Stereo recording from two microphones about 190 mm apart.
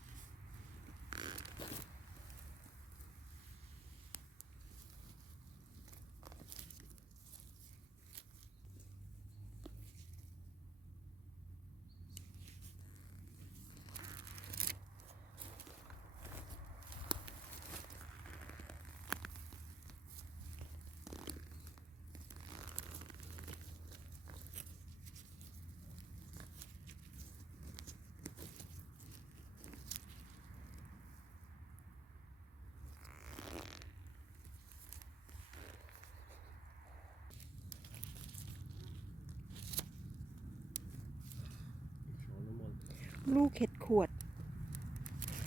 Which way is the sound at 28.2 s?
10° right (ahead or behind).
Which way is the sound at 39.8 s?
55° right (ahead or behind).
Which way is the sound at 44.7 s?
45° right (ahead or behind).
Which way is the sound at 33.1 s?
Centre (ahead or behind).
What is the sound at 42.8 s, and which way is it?
Biting, 5° right (ahead or behind).